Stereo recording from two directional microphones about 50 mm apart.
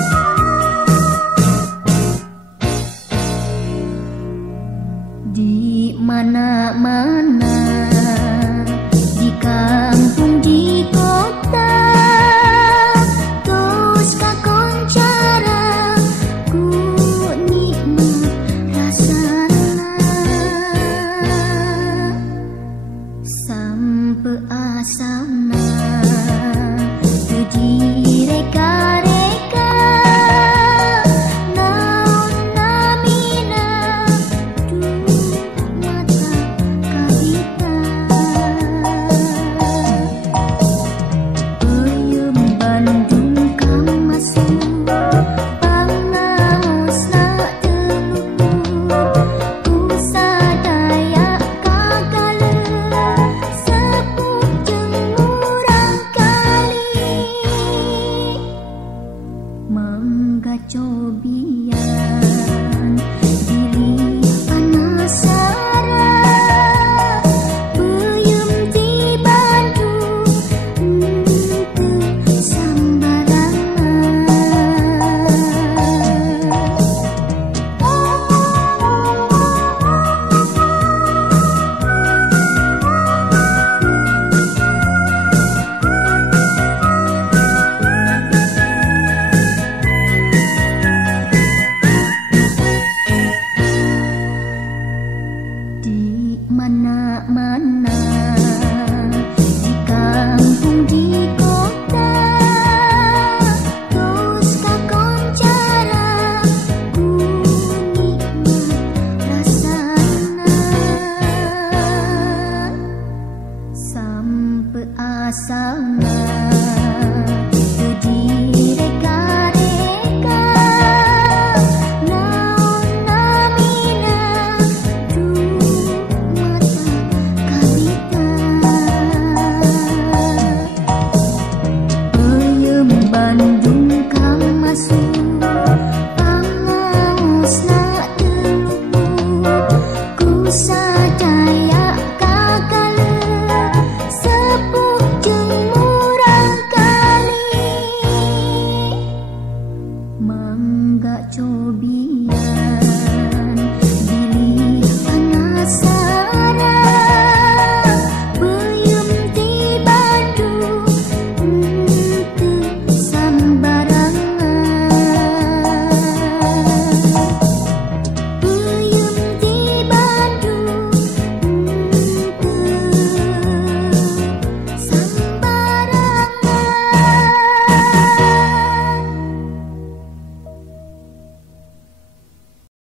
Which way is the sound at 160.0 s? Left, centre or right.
Left.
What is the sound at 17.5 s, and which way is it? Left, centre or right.
Music, left.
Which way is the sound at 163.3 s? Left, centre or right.
Left.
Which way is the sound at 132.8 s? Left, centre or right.
Centre.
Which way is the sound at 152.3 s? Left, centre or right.
Left.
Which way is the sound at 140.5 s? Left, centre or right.
Left.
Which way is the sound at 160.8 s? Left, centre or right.
Left.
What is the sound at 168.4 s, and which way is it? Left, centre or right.
Music, left.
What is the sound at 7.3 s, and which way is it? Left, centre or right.
Music, centre.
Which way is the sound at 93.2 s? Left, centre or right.
Centre.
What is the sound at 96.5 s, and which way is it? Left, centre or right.
Music, left.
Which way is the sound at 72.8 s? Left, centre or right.
Left.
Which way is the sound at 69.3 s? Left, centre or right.
Left.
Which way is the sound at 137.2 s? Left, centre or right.
Left.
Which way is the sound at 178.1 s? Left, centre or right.
Left.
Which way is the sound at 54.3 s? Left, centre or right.
Left.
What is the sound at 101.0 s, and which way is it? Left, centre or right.
Music, left.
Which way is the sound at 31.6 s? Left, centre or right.
Left.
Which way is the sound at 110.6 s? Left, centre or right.
Left.